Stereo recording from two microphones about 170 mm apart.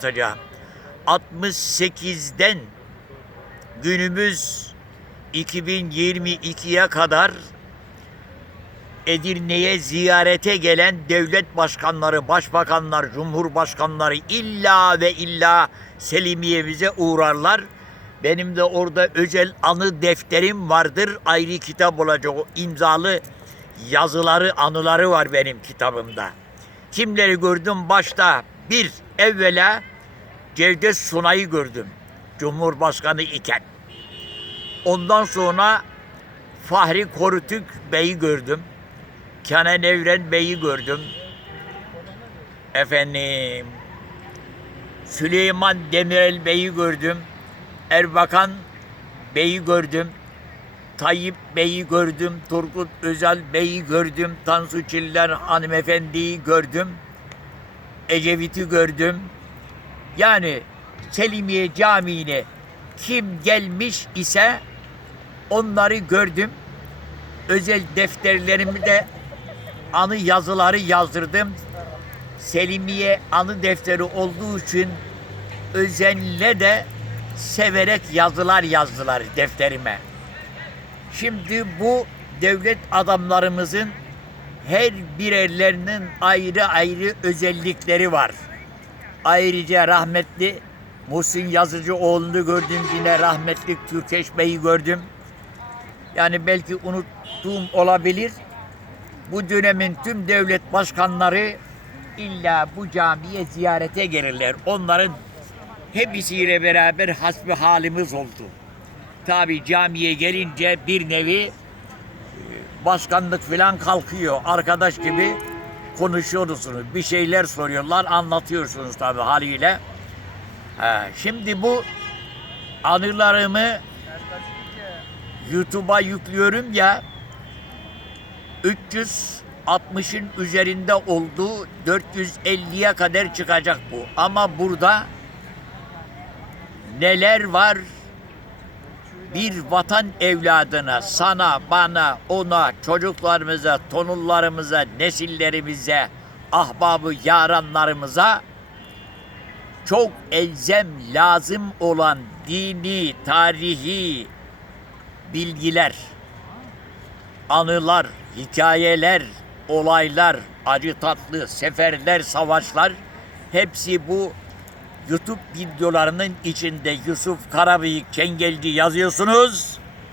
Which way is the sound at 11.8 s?
5° right (ahead or behind).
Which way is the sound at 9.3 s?
5° right (ahead or behind).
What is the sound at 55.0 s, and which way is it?
Speech, 10° right (ahead or behind).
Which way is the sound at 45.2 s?
5° right (ahead or behind).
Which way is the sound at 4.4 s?
45° right (ahead or behind).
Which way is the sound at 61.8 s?
5° right (ahead or behind).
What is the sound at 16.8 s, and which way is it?
A man's voice, 5° right (ahead or behind).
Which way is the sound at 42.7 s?
5° right (ahead or behind).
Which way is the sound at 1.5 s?
45° right (ahead or behind).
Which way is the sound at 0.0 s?
Centre (ahead or behind).